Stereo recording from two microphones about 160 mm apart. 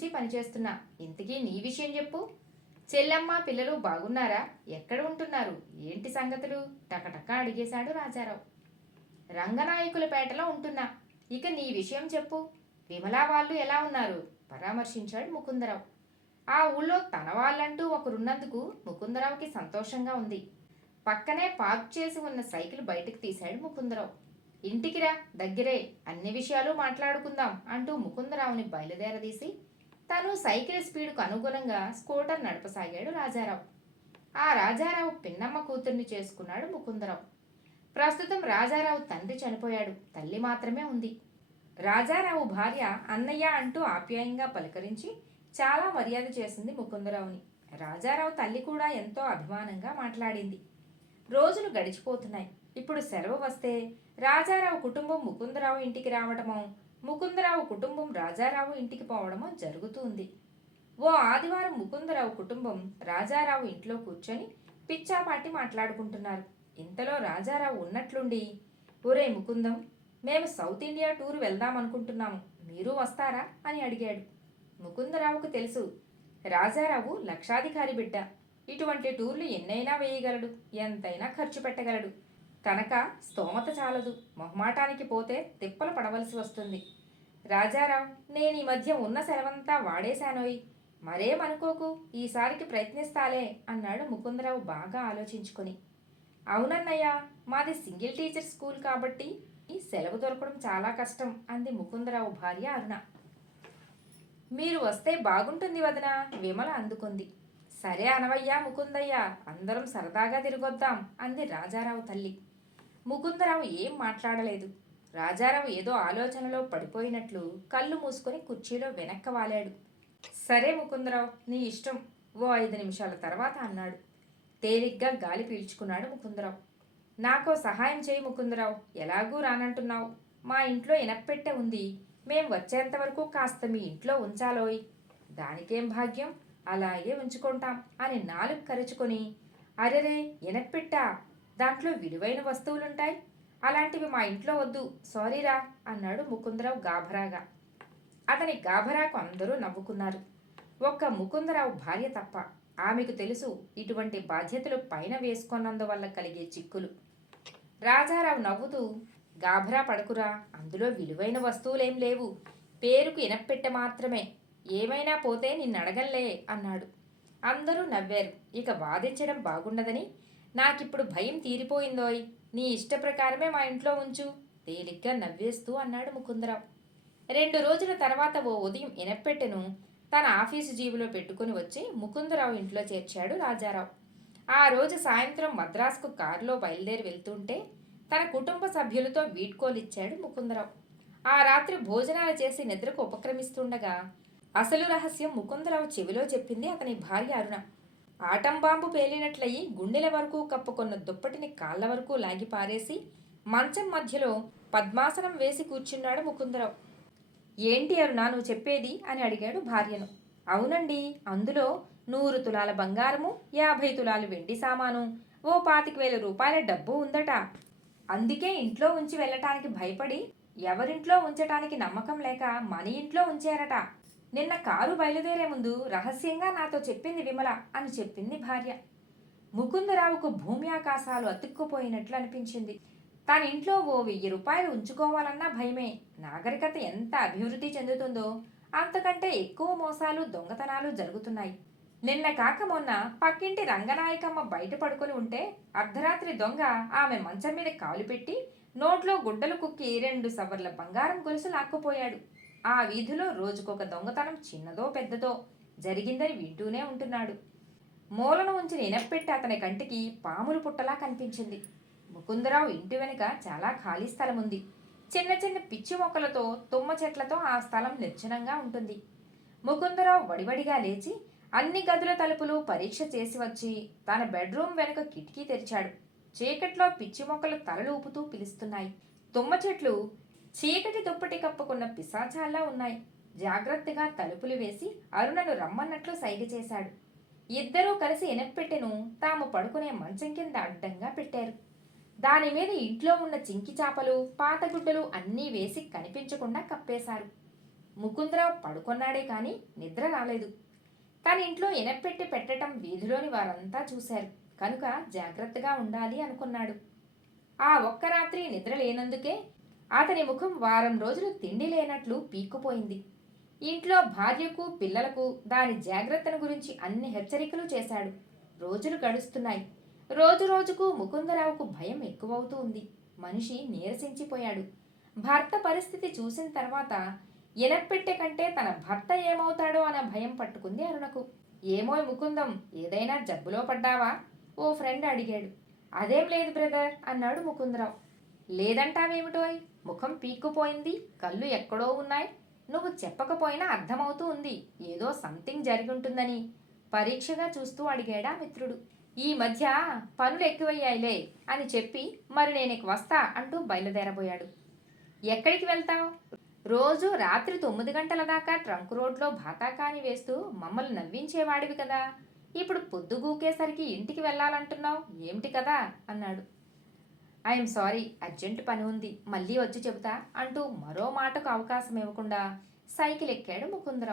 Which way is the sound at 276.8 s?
20° right (ahead or behind).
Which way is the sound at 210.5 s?
20° right (ahead or behind).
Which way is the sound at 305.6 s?
25° right (ahead or behind).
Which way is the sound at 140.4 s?
20° right (ahead or behind).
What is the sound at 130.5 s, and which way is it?
A woman's voice, 20° right (ahead or behind).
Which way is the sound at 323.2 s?
25° right (ahead or behind).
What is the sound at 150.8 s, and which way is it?
A woman's voice, 20° right (ahead or behind).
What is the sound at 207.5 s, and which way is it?
A woman's voice, 20° right (ahead or behind).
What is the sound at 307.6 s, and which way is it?
A child's voice, 35° right (ahead or behind).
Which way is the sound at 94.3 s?
25° right (ahead or behind).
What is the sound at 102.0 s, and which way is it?
A woman's voice, 25° right (ahead or behind).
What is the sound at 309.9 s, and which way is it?
A woman's voice, 25° right (ahead or behind).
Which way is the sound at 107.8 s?
25° right (ahead or behind).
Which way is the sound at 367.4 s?
20° right (ahead or behind).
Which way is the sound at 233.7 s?
15° right (ahead or behind).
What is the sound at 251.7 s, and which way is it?
A woman's voice, 20° right (ahead or behind).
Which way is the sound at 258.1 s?
20° right (ahead or behind).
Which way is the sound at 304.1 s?
25° right (ahead or behind).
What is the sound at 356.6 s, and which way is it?
A woman's voice, 20° right (ahead or behind).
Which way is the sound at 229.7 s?
20° right (ahead or behind).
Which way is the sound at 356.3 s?
15° right (ahead or behind).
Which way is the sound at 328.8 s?
30° right (ahead or behind).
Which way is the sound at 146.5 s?
20° right (ahead or behind).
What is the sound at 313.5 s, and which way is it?
A woman's voice, 30° right (ahead or behind).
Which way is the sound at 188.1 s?
30° right (ahead or behind).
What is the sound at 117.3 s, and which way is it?
A woman's voice, 20° right (ahead or behind).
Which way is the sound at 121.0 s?
20° right (ahead or behind).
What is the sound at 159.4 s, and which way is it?
A woman's voice, 25° right (ahead or behind).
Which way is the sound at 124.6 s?
20° right (ahead or behind).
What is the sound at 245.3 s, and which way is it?
A woman's voice, 20° right (ahead or behind).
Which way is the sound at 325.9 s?
25° right (ahead or behind).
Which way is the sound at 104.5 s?
25° right (ahead or behind).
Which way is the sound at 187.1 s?
25° right (ahead or behind).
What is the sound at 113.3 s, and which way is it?
A woman's voice, 25° right (ahead or behind).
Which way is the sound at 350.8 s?
20° right (ahead or behind).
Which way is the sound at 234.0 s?
20° right (ahead or behind).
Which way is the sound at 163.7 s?
25° right (ahead or behind).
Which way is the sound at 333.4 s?
25° right (ahead or behind).